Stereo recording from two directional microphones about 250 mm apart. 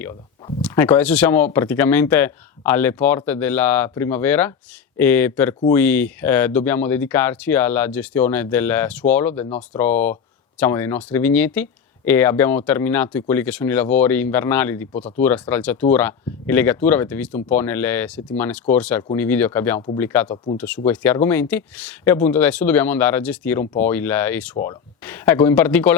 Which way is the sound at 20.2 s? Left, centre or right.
Left.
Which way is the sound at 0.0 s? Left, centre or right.
Centre.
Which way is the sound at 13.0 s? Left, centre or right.
Centre.